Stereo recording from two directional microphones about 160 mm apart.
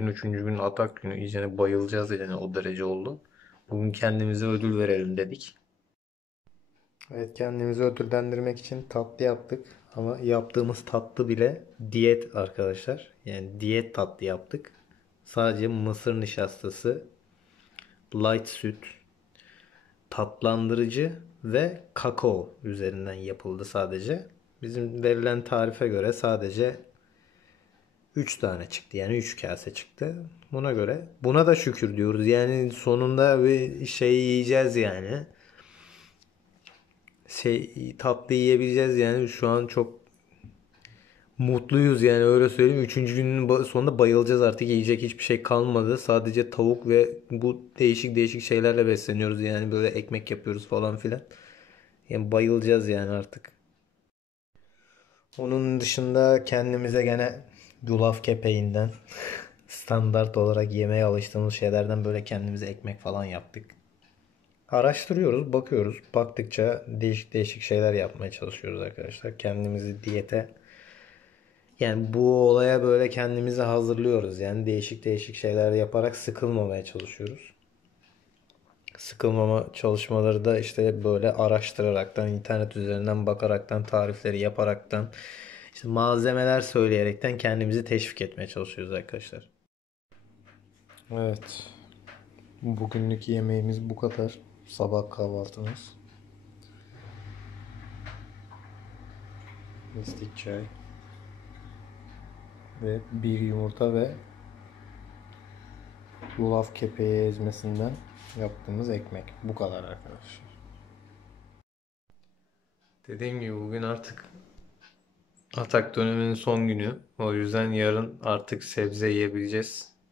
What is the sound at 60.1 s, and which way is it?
Speech, 15° left (ahead or behind).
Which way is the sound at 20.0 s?
5° left (ahead or behind).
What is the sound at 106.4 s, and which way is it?
Speech, 15° left (ahead or behind).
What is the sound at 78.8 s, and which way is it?
Speech, 5° left (ahead or behind).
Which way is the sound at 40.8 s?
15° left (ahead or behind).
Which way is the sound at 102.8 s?
15° left (ahead or behind).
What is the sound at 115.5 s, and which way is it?
Speech, 5° right (ahead or behind).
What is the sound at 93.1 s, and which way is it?
Speech, 20° left (ahead or behind).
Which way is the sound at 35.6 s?
5° right (ahead or behind).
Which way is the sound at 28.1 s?
20° left (ahead or behind).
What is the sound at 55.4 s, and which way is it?
Speech, 15° left (ahead or behind).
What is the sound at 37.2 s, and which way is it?
Speech, 15° left (ahead or behind).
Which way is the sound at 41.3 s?
10° left (ahead or behind).